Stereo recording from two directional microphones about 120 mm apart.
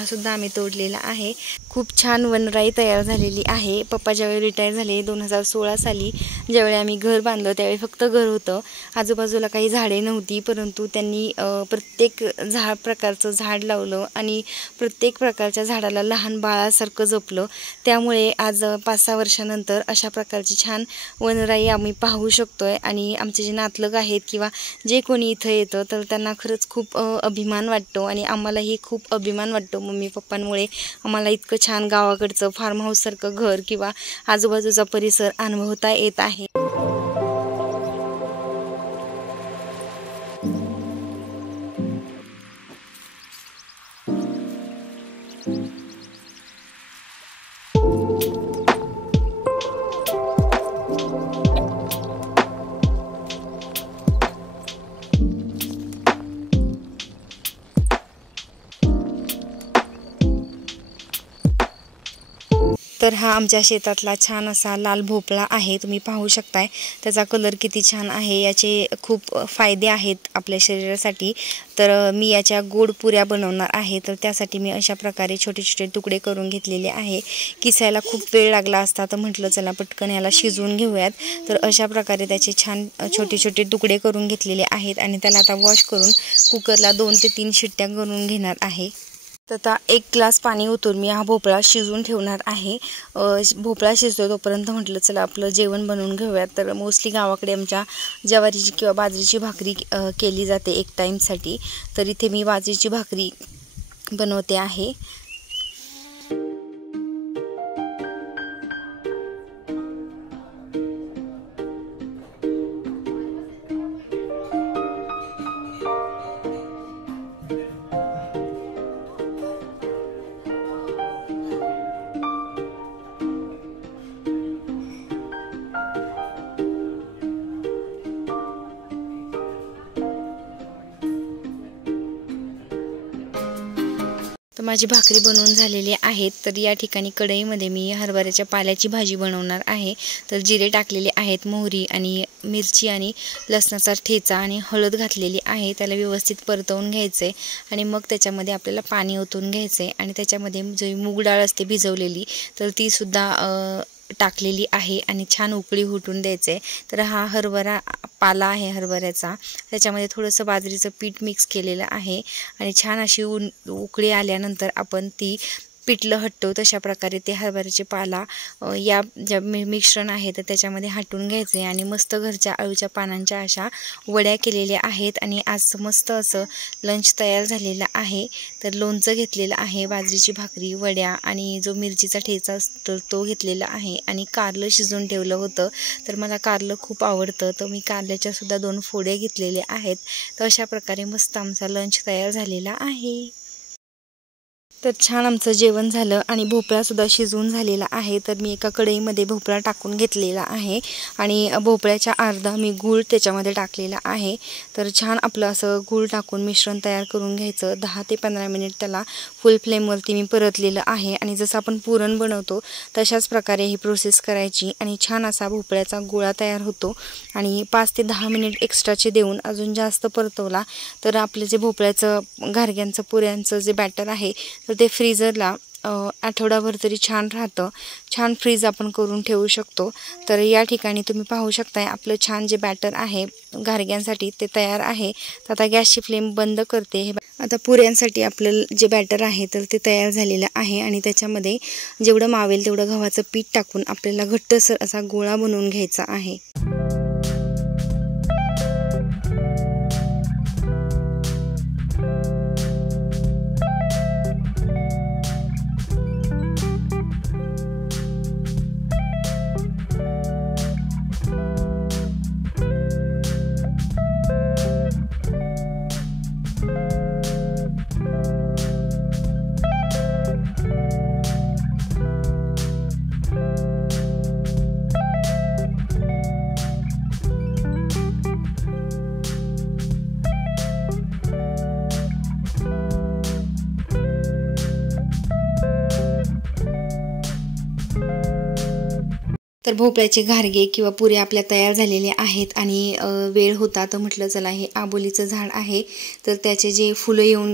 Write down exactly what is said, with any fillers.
सुद्धा आम्ही तोडलेला आहे। खूप छान वनराई तयार झालेली आहे। पप्पा ज्यावेळी रिटायर झाले दोन हजार सोळा साली ज्यावेळी आम्ही घर बांधलं त्यावेळी फक्त घर होतं, आजूबाजूला काही झाडे नव्हती, परंतु त्यांनी प्रत्येक झाड प्रकारचं झाड लावलं आणि प्रत्येक प्रकारच्या झाडाला लहान बाळासारखं जपलं। त्यामुळे आज पाच सहा वर्षानंतर अशा प्रकारची छान वनराई आम्ही पाहू शकतोय आणि आमचे जे नातलग आहेत किंवा जे कोणी इथे येतं तर त्यांना खरंच खूप अभिमान वाटतो आणि आम्हालाही खूप अभिमान वाटतो। मम्मी पप्पांमुळे आम्हाला इतकं छान गावाकडचं फार्म हाऊस सारखं घर किंवा आजूबाजूचा परिसर अनुभवता येत आहे। तर हा आमच्या शेतातला छान असा लाल भोपळा आहे, तुम्ही पाहू शकताय त्याचा कलर किती छान आहे। याचे खूप फायदे आहेत आपल्या शरीरासाठी, तर मी याच्या गोड पुऱ्या बनवणार आहे। तर त्यासाठी मी अशा प्रकारे छोटे छोटे तुकडे करून घेतलेले आहे। किसायला खूप वेळ लागला असता तर म्हटलं चला पटकन याला शिजवून घेऊयात। तर अशा प्रकारे त्याचे छान छोटे छोटे तुकडे करून घेतलेले आहेत आणि त्याला आता वॉश करून कुकरला दोन ते तीन शिट्ट्या करून घेणार आहे। तर आता एक ग्लास पाणी ओतून मी हा भोपळा शिजवून ठेवणार आहे। भोपळा शिजतो तोपर्यंत म्हटलं चला आपलं जेवण बनवून घेऊयात। तर मोस्टली गावाकडे आमच्या ज्वारीची किंवा बाजरीची भाकरी केली जाते एक टाईमसाठी, तर इथे मी बाजरीची भाकरी बनवते आहे। तर माझी भाकरी बनवून झालेली आहेत। तर या ठिकाणी कढईमध्ये मी हरभऱ्याच्या पाल्याची भाजी बनवणार आहे। तर जिरे टाकलेले आहेत, मोहरी आणि मिरची आणि लसणाचा ठेचा आणि हळद घातलेली आहे। त्याला व्यवस्थित परतवून घ्यायचे आणि मग त्याच्यामध्ये आपल्याला पाणी ओतून घ्यायचे आणि त्याच्यामध्ये जी मूग डाळ असते भिजवलेली तर ती सुद्धा टाकलेली आहे आणि छान उकळी फुटून द्यायचे। तर हा हरभरा पाला आहे हरभऱ्याचा, त्याच्यामध्ये थोडंसं बाजरीचं पीठ मिक्स केलेलं आहे आणि छान अशी उकळी आल्यानंतर आपण ती पिठलं हटतो तशा प्रकारे ते हरभऱ्याचे पाला या ज्या मिश्रण आहे तर त्याच्यामध्ये हटून घ्यायचे आणि मस्त घरच्या अळूच्या पानांच्या अशा वड्या केलेल्या आहेत आणि आज मस्त असं लंच तयार झालेलं आहे। तर लोणचं घेतलेलं आहे, बाजरीची भाकरी, वड्या आणि जो मिरचीचा ठेचा असतो तो घेतलेला आहे आणि कारलं शिजवून ठेवलं होतं। तर मला कारलं खूप आवडतं तर मी कारल्याच्या सुद्धा दोन फोडे घेतलेले आहेत। तर अशा प्रकारे मस्त आमचा लंच तयार झालेला आहे। तर छान आमचं जेवण झालं आणि भोपळासुद्धा शिजवून झालेला आहे। तर मी एका कढईमध्ये भोपळा टाकून घेतलेला आहे आणि भोपळ्याच्या अर्धा मी गूळ त्याच्यामध्ये टाकलेला आहे। तर छान आपलं असं गूळ टाकून मिश्रण तयार करून घ्यायचं। दहा ते पंधरा मिनिट त्याला फुल फ्लेमवरती मी परतलेलं आहे आणि जसं आपण पुरण बनवतो तशाच प्रकारे ही प्रोसेस करायची आणि छान असा भोपळ्याचा गोळा तयार होतो आणि पाच ते दहा मिनिट एक्स्ट्राचे देऊन अजून जास्त परतवला तर आपले जे भोपळ्याचं घारग्यांचं पुऱ्यांचं जे बॅटर आहे तर ते फ्रीजरला आठवडाभर तरी छान राहतं, छान फ्रीज आपण करून ठेवू शकतो। तर या ठिकाणी तुम्ही पाहू शकताय आपलं छान जे बॅटर आहे घारग्यांसाठी ते तयार आहे। तर आता गॅसची फ्लेम बंद करते। हे आता पुऱ्यांसाठी आपलं जे बॅटर आहे तर ते तयार झालेलं आहे आणि त्याच्यामध्ये जेवढं मावेल तेवढं गव्हाचं पीठ टाकून आपल्याला घट्टसर असा गोळा बनवून घ्यायचा आहे। तर भोपळ्याचे घारगे किंवा पुरे आपल्या तयार झालेले आहेत आणि वेळ होता तर म्हटलं चला हे आबोलीचं झाड आहे तर त्याचे जे फुलं येऊन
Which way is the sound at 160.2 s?
20° right (ahead or behind).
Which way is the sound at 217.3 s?
15° right (ahead or behind).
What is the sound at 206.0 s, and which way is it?
Speech, 5° right (ahead or behind).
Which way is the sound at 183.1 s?
30° right (ahead or behind).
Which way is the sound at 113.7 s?
Centre (ahead or behind).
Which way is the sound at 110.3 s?
Centre (ahead or behind).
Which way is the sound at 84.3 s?
25° right (ahead or behind).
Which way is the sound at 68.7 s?
20° right (ahead or behind).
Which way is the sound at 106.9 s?
Centre (ahead or behind).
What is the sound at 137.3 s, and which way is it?
Speech, 40° right (ahead or behind).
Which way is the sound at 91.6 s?
15° right (ahead or behind).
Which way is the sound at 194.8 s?
10° right (ahead or behind).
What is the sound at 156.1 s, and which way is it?
Speech, 25° right (ahead or behind).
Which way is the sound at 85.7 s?
25° right (ahead or behind).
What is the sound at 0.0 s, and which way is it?
Speech, 15° right (ahead or behind).